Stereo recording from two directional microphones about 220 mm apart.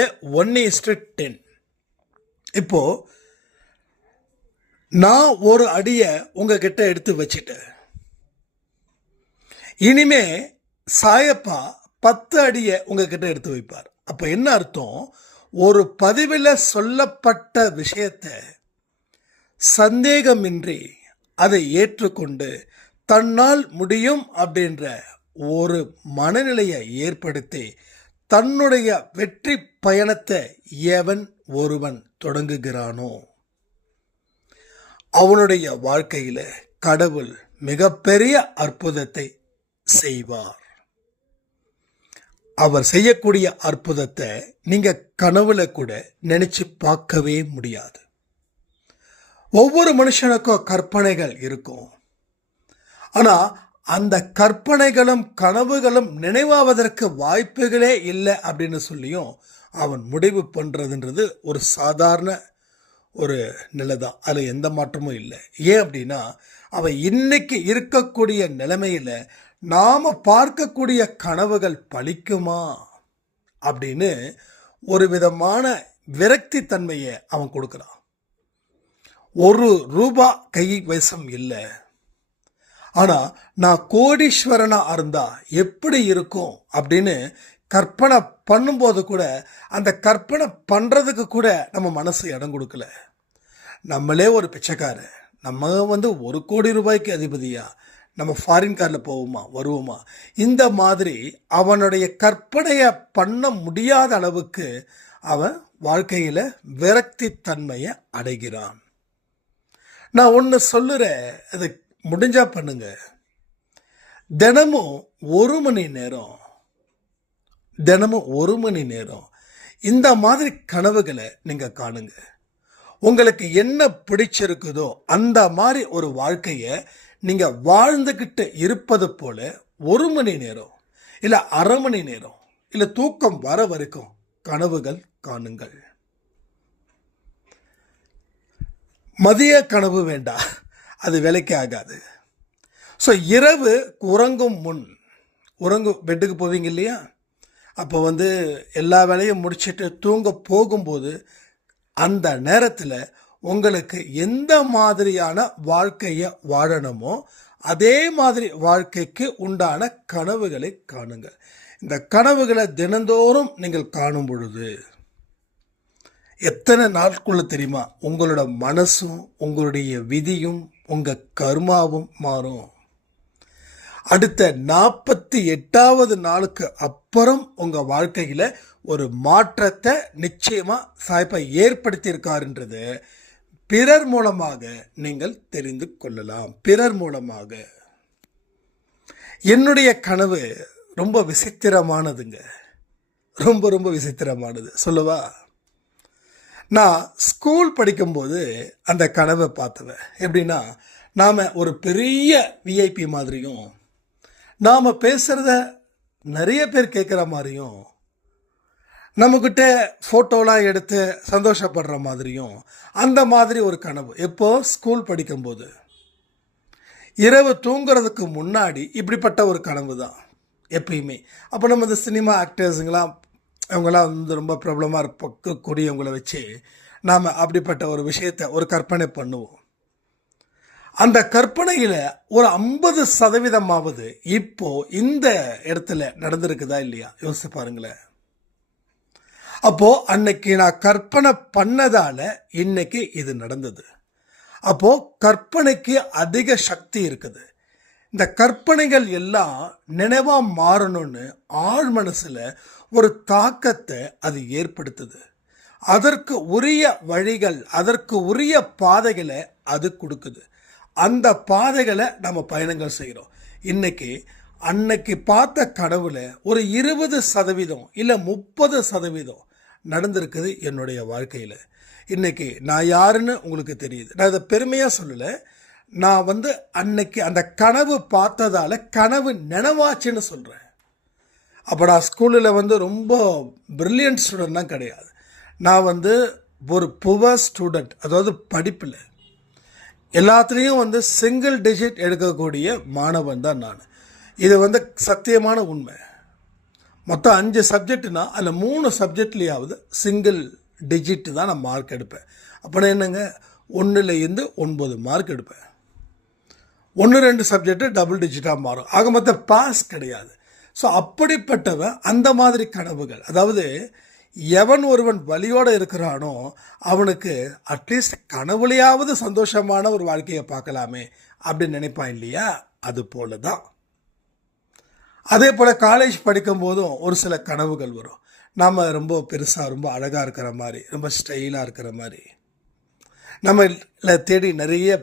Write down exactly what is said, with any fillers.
ஒன்று is to ten. இப்போ நான் ஒரு அடியை உங்ககிட்ட எடுத்து வச்சுட்டேன். இனிமே சாயப்பா பத்து அடியை உங்ககிட்ட எடுத்து வைப்பார். அப்போ என்ன அர்த்தம்? ஒரு பதிவில் சொல்லப்பட்ட விஷயத்தை சந்தேகமின்றி அதை ஏற்றுக்கொண்டு தன்னால் முடியும் அப்படின்ற ஒரு மனநிலையை ஏற்படுத்தி தன்னுடைய வெற்றி பயணத்தை எவன் ஒருவன் தொடங்குகிறானோ அவனுடைய வாழ்க்கையில் கடவுள் மிகப்பெரிய அற்புதத்தை செய்வார். அவர் செய்யக்கூடிய அற்புதத்தை நீங்க கனவுல கூட நினைச்சு பார்க்கவே முடியாது. ஒவ்வொரு மனுஷனுக்கும் கற்பனைகள் இருக்கும். ஆனா அந்த கற்பனைகளும் கனவுகளும் நினைவாவதற்கு வாய்ப்புகளே இல்லை அப்படின்னு சொல்லியும் அவன் முடிவு பண்றதுன்றது ஒரு சாதாரண ஒரு நிலைதான். அதில் எந்த மாற்றமும் இல்லை. ஏன் அப்படின்னா அவன் இன்னைக்கு இருக்கக்கூடிய நிலைமையில நாம பார்க்கக்கூடிய கனவுகள் பலிக்குமா அப்படின்னு ஒரு விதமான விரக்தி தன்மையை அவன் கொடுக்கிறான். ஒரு ரூபா கை வசம் இல்லை, ஆனா நான் கோடீஸ்வரனா இருந்தா எப்படி இருக்கும் அப்படின்னு கற்பனை பண்ணும்போது கூட அந்த கற்பனை பண்றதுக்கு கூட நம்ம மனசு இடம் கொடுக்கல. நம்மளே ஒரு பிச்சைக்காரன், நம்ம வந்து ஒரு கோடி ரூபாய்க்கு அதிபதியா, நம்ம ஃபாரின் காரில் போவோமா வருவோமா? இந்த மாதிரி அவனுடைய கற்பனையை பண்ண முடியாத அளவுக்கு அவன் வாழ்க்கையில் விரக்தி தன்மையை அடைகிறான். நான் ஒன்று சொல்லுறேன், அது முடிஞ்சா பண்ணுங்க. தினமும் ஒரு மணி நேரம் தினமும் ஒரு மணி நேரம் இந்த மாதிரி கனவுகளை நீங்க காணுங்க. உங்களுக்கு என்ன பிடிச்சிருக்குதோ அந்த மாதிரி ஒரு வாழ்க்கையை நீங்க வாழ்ந்துகிட்டு இருப்பது போல ஒரு மணி நேரம் இல்ல அரை மணி நேரம் இல்ல தூக்கம் வர வரைக்கும் கனவுகள் காணுங்கள். மதிய கனவு வேண்டாம், அது வேலைக்கு ஆகாது. ஸோ இரவு உறங்கும் முன் உறங்கும் பெட்டுக்கு போவீங்க இல்லையா, அப்போ வந்து எல்லா வேலையும் முடிச்சுட்டு தூங்க போகும்போது அந்த நேரத்தில் உங்களுக்கு எந்த மாதிரியான வாழ்க்கையை வாழணுமோ அதே மாதிரி வாழ்க்கைக்கு உண்டான கனவுகளை காணுங்கள். இந்த கனவுகளை தினந்தோறும் நீங்கள் காணும் பொழுது எத்தனை நாட்குள்ள தெரியுமா உங்களோட மனசும் உங்களுடைய விதியும் உங்கள் கர்மாவும் மாறும். அடுத்த நாற்பத்தி எட்டாவது நாளுக்கு அப்புறம் உங்கள் வாழ்க்கையில் ஒரு மாற்றத்தை நிச்சயமாக சாய்ப்பா ஏற்படுத்தியிருக்காருன்றது பிறர் மூலமாக நீங்கள் தெரிந்து கொள்ளலாம். பிறர் மூலமாக. என்னுடைய கனவு ரொம்ப விசித்திரமானதுங்க. ரொம்ப ரொம்ப விசித்திரமானது. சொல்லவா? நான் ஸ்கூல் படிக்கும்போது அந்த கனவை பார்த்துவேன். எப்படின்னா, நாம் ஒரு பெரிய விஐபி மாதிரியும் நாம் பேசுகிறத நிறைய பேர் கேட்குற மாதிரியும் நம்மக்கிட்ட ஃபோட்டோலாம் எடுத்து சந்தோஷப்படுற மாதிரியும் அந்த மாதிரி ஒரு கனவு. எப்போ? ஸ்கூல் படிக்கும்போது இரவு தூங்குறதுக்கு முன்னாடி இப்படிப்பட்ட ஒரு கனவு தான் எப்பயுமே. அப்போ நம்ம இந்த சினிமா ஆக்டர்ஸுங்களாம் அவங்களாம் வந்து ரொம்ப ப்ராப்ளமாக இருக்கக்கூடியவங்களை வச்சு நாம் அப்படிப்பட்ட ஒரு விஷயத்தை ஒரு கற்பனை பண்ணுவோம். அந்த கற்பனையில் ஒரு ஐம்பது சதவீதமாவது இப்போ இந்த இடத்துல நடந்திருக்குதா இல்லையா? யோசிச்சு பாருங்களேன். அப்போ அன்னைக்கு நான் கற்பனை பண்ணதால இன்னைக்கு இது நடந்தது. அப்போ கற்பனைக்கு அதிக சக்தி இருக்குது. இந்த கற்பனைகள் எல்லாம் நினைவா மாறணும்னு ஆழ் மனசுல ஒரு தாக்கத்தை அது ஏற்படுத்துது. அதற்கு உரிய வழிகள், அதற்கு உரிய பாதைகளை அது கொடுக்குது. அந்த பாதைகளை நம்ம பயணங்கள் செய்கிறோம். இன்னைக்கு அன்னைக்கு பார்த்த கனவுல ஒரு இருபது சதவீதம் இல்லை முப்பது சதவீதம் நடந்திருக்குது என்னுடைய வாழ்க்கையில். இன்னைக்கு நான் யாருன்னு உங்களுக்கு தெரியுது. நான் இதை பெருமையாக சொல்லலை. நான் வந்து அன்னைக்கு அந்த கனவு பார்த்ததால கனவு நினைவாச்சுன்னு சொல்கிறேன். அப்போ நான் ஸ்கூலில் வந்து ரொம்ப பிரில்லியன்ட் ஸ்டூடெண்ட்லாம் கிடையாது. நான் வந்து ஒரு புவர் ஸ்டூடெண்ட். அதாவது படிப்பில் எல்லாத்துலேயும் வந்து சிங்கிள் டிஜிட் எடுக்கக்கூடிய மாணவன் தான் நான். இது வந்து சத்தியமான உண்மை. மொத்தம் அஞ்சு சப்ஜெக்ட்னா அதில் மூணு சப்ஜெக்ட்லேயாவது சிங்கிள் டிஜிட் தான் நான் மார்க் எடுப்பேன். அப்படின்னா என்னங்க, ஒன்றுலேருந்து ஒன்பது மார்க் எடுப்பேன். ஒன்று ரெண்டு சப்ஜெக்ட்டு டபுள் டிஜிட்டாக மாறும். ஆக மொத்தம் பாஸ் கிடையாது. ஸோ அப்படிப்பட்டவன் அந்த மாதிரி கனவுகள், அதாவது எவன் ஒருவன் வலியோடு இருக்கிறானோ அவனுக்கு அட்லீஸ்ட் கனவுலையாவது சந்தோஷமான ஒரு வாழ்க்கையை பார்க்கலாமே அப்படின்னு நினைப்பான் இல்லையா? அது போல தான். அதே போல் காலேஜ் படிக்கும் போதும் ஒரு சில கனவுகள் வரும். நாம் ரொம்ப பெருசாக ரொம்ப அழகாக இருக்கிற மாதிரி, ரொம்ப ஸ்டைலாக இருக்கிற மாதிரி, நம்மளை தேடி நிறைய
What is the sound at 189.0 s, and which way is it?
Speech, 50° left (ahead or behind).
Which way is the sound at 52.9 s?
55° left (ahead or behind).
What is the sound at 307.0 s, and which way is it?
A man's voice, 50° left (ahead or behind).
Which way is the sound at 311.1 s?
50° left (ahead or behind).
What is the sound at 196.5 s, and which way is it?
A man's voice, 60° left (ahead or behind).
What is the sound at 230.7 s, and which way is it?
Speech, 50° left (ahead or behind).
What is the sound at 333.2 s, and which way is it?
A man's voice, 55° left (ahead or behind).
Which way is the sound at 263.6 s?
55° left (ahead or behind).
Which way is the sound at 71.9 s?
55° left (ahead or behind).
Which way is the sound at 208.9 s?
55° left (ahead or behind).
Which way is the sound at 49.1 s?
50° left (ahead or behind).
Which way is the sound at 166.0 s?
55° left (ahead or behind).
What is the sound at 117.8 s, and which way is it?
Speech, 55° left (ahead or behind).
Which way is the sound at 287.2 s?
55° left (ahead or behind).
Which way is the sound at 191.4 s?
55° left (ahead or behind).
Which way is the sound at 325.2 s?
55° left (ahead or behind).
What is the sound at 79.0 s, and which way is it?
Speech, 55° left (ahead or behind).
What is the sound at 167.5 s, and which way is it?
Speech, 50° left (ahead or behind).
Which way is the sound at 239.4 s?
55° left (ahead or behind).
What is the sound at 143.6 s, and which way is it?
A man's voice, 60° left (ahead or behind).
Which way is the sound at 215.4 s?
55° left (ahead or behind).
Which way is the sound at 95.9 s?
55° left (ahead or behind).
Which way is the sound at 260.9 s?
50° left (ahead or behind).